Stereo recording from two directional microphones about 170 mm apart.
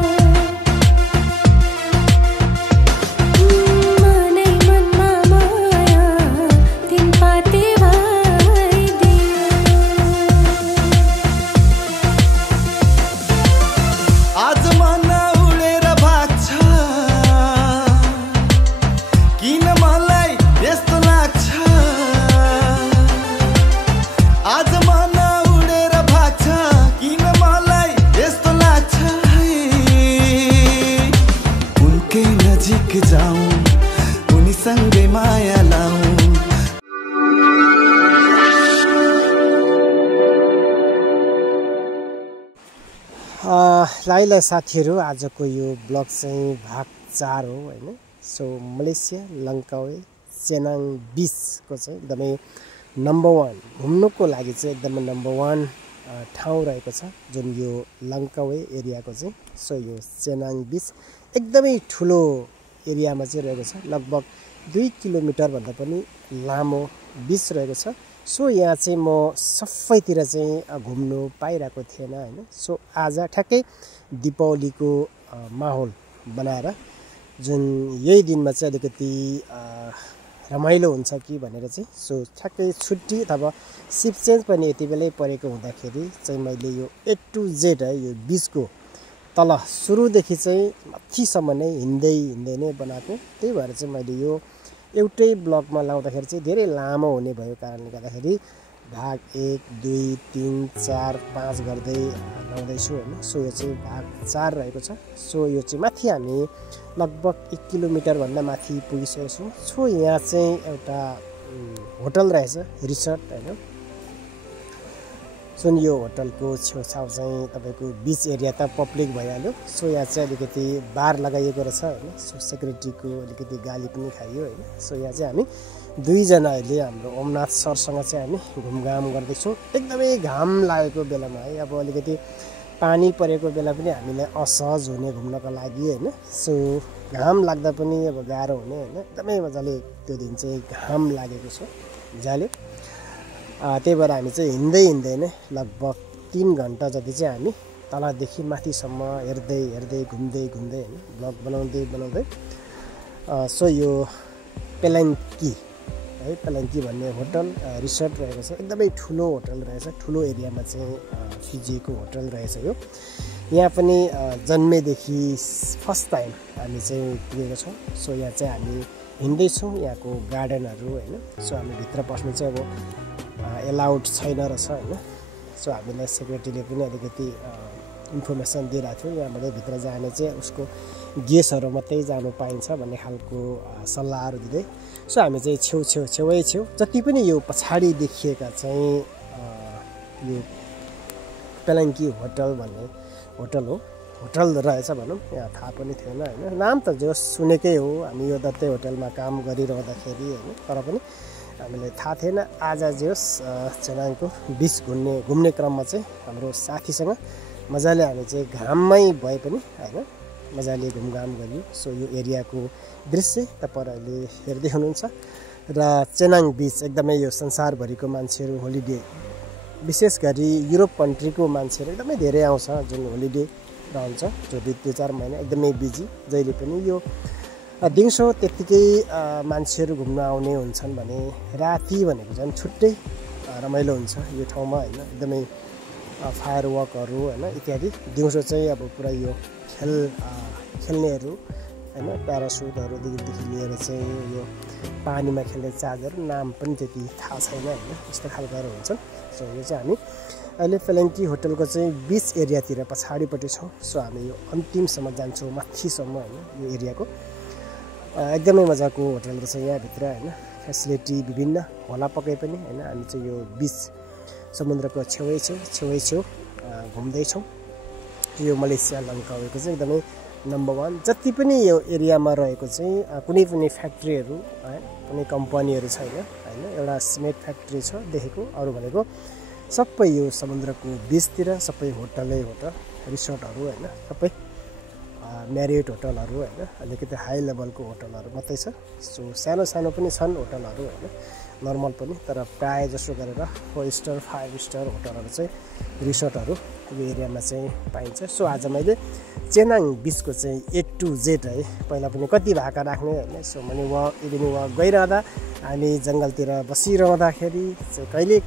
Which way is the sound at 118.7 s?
30° right (ahead or behind).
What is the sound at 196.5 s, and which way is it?
Speech, 10° right (ahead or behind).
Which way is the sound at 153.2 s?
25° right (ahead or behind).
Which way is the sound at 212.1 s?
25° right (ahead or behind).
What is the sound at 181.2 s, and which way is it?
Speech, 45° right (ahead or behind).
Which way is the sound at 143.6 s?
25° right (ahead or behind).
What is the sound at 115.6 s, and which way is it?
Speech, 30° right (ahead or behind).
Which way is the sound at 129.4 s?
25° right (ahead or behind).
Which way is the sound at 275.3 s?
10° right (ahead or behind).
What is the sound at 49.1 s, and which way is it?
Speech, 30° right (ahead or behind).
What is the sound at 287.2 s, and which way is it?
Speech, 10° right (ahead or behind).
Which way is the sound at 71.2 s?
20° right (ahead or behind).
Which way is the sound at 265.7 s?
Centre (ahead or behind).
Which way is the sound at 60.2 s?
25° right (ahead or behind).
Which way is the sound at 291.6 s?
20° right (ahead or behind).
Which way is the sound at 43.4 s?
30° right (ahead or behind).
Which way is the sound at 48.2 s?
10° right (ahead or behind).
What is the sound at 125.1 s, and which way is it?
Speech, 30° right (ahead or behind).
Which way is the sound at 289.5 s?
20° right (ahead or behind).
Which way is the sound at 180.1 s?
25° right (ahead or behind).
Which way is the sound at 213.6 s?
20° right (ahead or behind).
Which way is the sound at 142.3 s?
25° right (ahead or behind).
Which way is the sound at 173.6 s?
30° right (ahead or behind).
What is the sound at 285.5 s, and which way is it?
Speech, 15° right (ahead or behind).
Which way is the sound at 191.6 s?
25° right (ahead or behind).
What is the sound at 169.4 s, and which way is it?
Speech, 25° right (ahead or behind).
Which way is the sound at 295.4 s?
15° right (ahead or behind).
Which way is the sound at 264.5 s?
15° right (ahead or behind).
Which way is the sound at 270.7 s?
15° right (ahead or behind).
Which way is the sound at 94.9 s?
25° right (ahead or behind).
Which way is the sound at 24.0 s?
Centre (ahead or behind).